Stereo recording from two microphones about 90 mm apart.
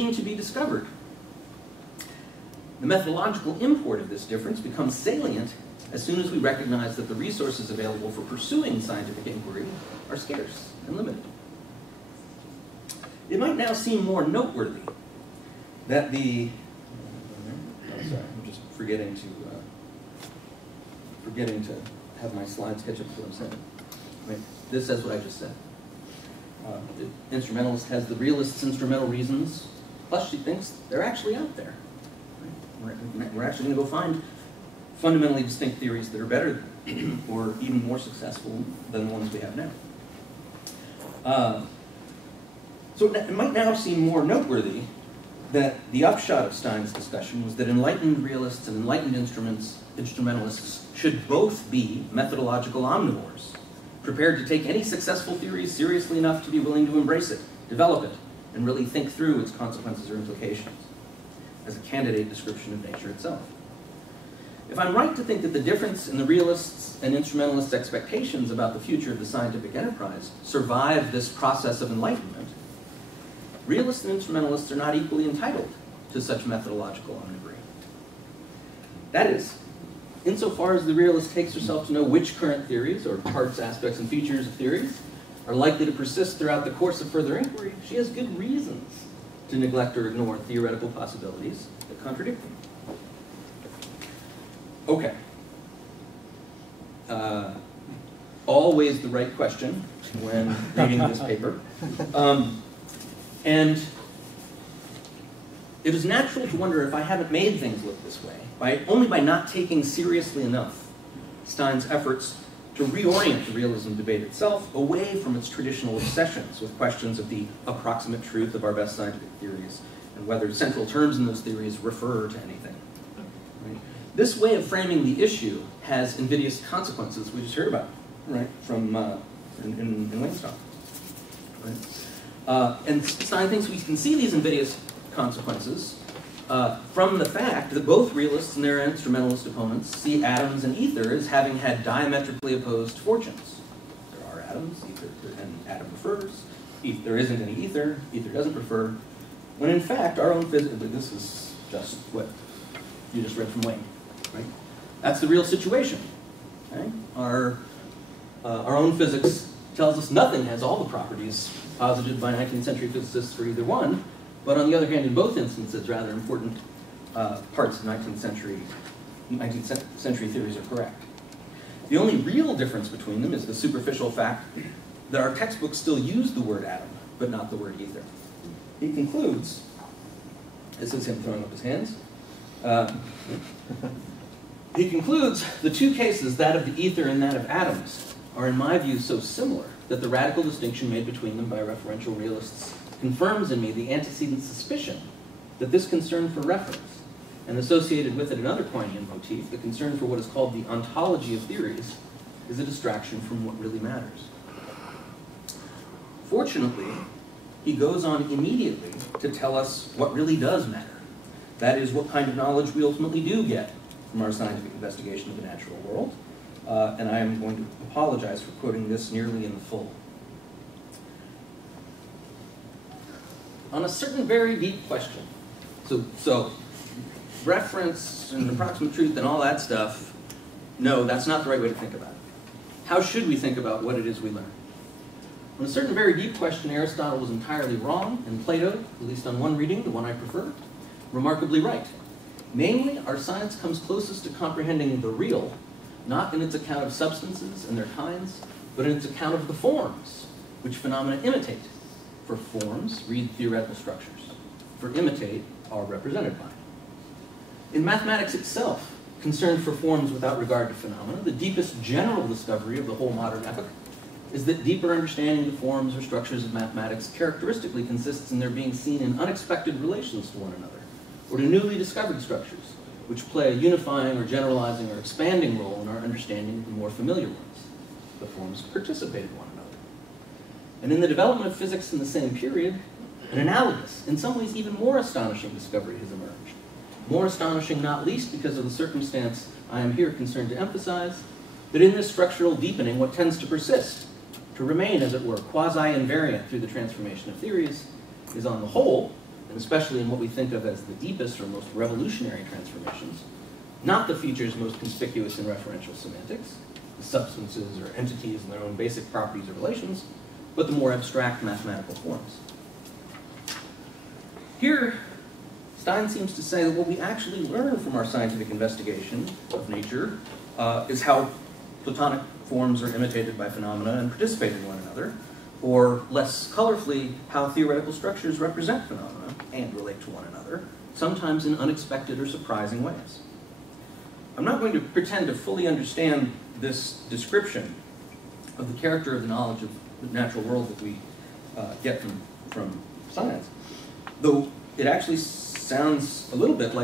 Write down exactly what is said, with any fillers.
to be discovered. The methodological import of this difference becomes salient as soon as we recognize that the resources available for pursuing scientific inquiry are scarce and limited. It might now seem more noteworthy that the, oh, sorry, I'm just forgetting to, uh, forgetting to have my slides catch up to what I'm saying. Wait, this says what I just said. Uh, the instrumentalist has the realist's instrumental reasons, plus she thinks they're actually out there. Right? We're, we're actually going to go find fundamentally distinct theories that are better or even more successful than the ones we have now. Uh, so it might now seem more noteworthy that the upshot of Stein's discussion was that enlightened realists and enlightened instruments, instrumentalists should both be methodological omnivores, prepared to take any successful theory seriously enough to be willing to embrace it, develop it, and really think through its consequences or implications as a candidate description of nature itself. If I'm right to think that the difference in the realists' and instrumentalists' expectations about the future of the scientific enterprise survive this process of enlightenment, realists and instrumentalists are not equally entitled to such methodological omnivore. That is, insofar as the realist takes herself to know which current theories, or parts, aspects, and features of theories, are likely to persist throughout the course of further inquiry, she has good reasons to neglect or ignore theoretical possibilities that contradict them. Okay. Uh, always the right question when reading this paper. Um, and it is natural to wonder if I haven't made things look this way, by, only by not taking seriously enough Stein's efforts to reorient the realism debate itself away from its traditional obsessions with questions of the approximate truth of our best scientific theories and whether central terms in those theories refer to anything. Right? This way of framing the issue has invidious consequences we just heard about, right, from uh, in, in, in Wayne's talk. Right? Uh, and Stein thinks we can see these invidious consequences uh, from the fact that both realists and their instrumentalist opponents see atoms and ether as having had diametrically opposed fortunes. There are atoms, ether, and atom prefers. There isn't any ether, ether doesn't prefer. When in fact, our own physics, this is just what you just read from Wayne, right? That's the real situation. Okay? Our, uh, our own physics tells us nothing has all the properties posited by nineteenth century physicists for either one, but on the other hand, in both instances, rather important uh, parts of nineteenth century, nineteenth century theories are correct. The only real difference between them is the superficial fact that our textbooks still use the word atom, but not the word ether. He concludes, This is him throwing up his hands. Uh, he concludes, the two cases, that of the ether and that of atoms, are in my view so similar that the radical distinction made between them by referential realists confirms in me the antecedent suspicion that this concern for reference, and associated with it another poignant motif, the concern for what is called the ontology of theories, is a distraction from what really matters. Fortunately, he goes on immediately to tell us what really does matter. That is, what kind of knowledge we ultimately do get from our scientific investigation of the natural world. Uh, and I am going to apologize for quoting this nearly in full. On a certain very deep question, so, so reference and approximate truth and all that stuff, no, that's not the right way to think about it. How should we think about what it is we learn? On a certain very deep question, Aristotle was entirely wrong, and Plato, at least on one reading, the one I prefer, remarkably right. Namely, our science comes closest to comprehending the real, not in its account of substances and their kinds, but in its account of the forms, which phenomena imitate. For forms, read theoretical structures. For imitate, are represented by. In mathematics itself, concerned for forms without regard to phenomena, the deepest general discovery of the whole modern epoch is that deeper understanding of the forms or structures of mathematics characteristically consists in their being seen in unexpected relations to one another, or to newly discovered structures, which play a unifying or generalizing or expanding role in our understanding of the more familiar ones. The forms participate in one another. And in the development of physics in the same period, an analogous, in some ways even more astonishing discovery has emerged. More astonishing not least because of the circumstance I am here concerned to emphasize, that in this structural deepening, what tends to persist, to remain, as it were, quasi-invariant through the transformation of theories, is on the whole, and especially in what we think of as the deepest or most revolutionary transformations, not the features most conspicuous in referential semantics, the substances or entities and their own basic properties or relations, but the more abstract mathematical forms. Here, Stein seems to say that what we actually learn from our scientific investigation of nature uh, is how Platonic forms are imitated by phenomena and participate in one another, or less colorfully, how theoretical structures represent phenomena and relate to one another, sometimes in unexpected or surprising ways. I'm not going to pretend to fully understand this description of the character of the knowledge of the natural world that we uh, get from, from science, though it actually sounds a little bit like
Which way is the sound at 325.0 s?
30° left (ahead or behind).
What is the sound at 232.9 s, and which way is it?
Speech, 10° left (ahead or behind).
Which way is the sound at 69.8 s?
20° left (ahead or behind).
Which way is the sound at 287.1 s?
10° left (ahead or behind).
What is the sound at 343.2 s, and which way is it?
Speech, 20° left (ahead or behind).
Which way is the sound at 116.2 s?
25° left (ahead or behind).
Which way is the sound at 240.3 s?
15° left (ahead or behind).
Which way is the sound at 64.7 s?
20° left (ahead or behind).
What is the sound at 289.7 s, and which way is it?
Speech, 15° left (ahead or behind).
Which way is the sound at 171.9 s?
15° left (ahead or behind).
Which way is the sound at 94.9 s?
20° left (ahead or behind).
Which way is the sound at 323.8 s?
20° left (ahead or behind).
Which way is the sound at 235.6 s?
10° left (ahead or behind).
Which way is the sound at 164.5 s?
15° left (ahead or behind).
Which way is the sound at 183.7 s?
10° left (ahead or behind).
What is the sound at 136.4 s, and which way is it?
Speech, 20° left (ahead or behind).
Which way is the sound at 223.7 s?
10° left (ahead or behind).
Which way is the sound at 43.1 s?
20° left (ahead or behind).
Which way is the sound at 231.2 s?
10° left (ahead or behind).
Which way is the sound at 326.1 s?
15° left (ahead or behind).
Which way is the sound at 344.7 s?
20° left (ahead or behind).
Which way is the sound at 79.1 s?
20° left (ahead or behind).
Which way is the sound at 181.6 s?
25° left (ahead or behind).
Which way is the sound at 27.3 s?
20° left (ahead or behind).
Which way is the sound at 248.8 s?
10° left (ahead or behind).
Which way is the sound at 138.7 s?
15° left (ahead or behind).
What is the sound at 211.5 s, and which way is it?
Speech, 20° left (ahead or behind).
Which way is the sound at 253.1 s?
20° left (ahead or behind).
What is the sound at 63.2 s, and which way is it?
Speech, 15° left (ahead or behind).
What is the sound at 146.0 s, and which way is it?
A man's voice, 25° left (ahead or behind).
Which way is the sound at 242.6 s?
15° left (ahead or behind).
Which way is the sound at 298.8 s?
10° left (ahead or behind).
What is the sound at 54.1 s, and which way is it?
Speech, 15° left (ahead or behind).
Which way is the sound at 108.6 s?
20° left (ahead or behind).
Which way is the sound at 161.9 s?
20° left (ahead or behind).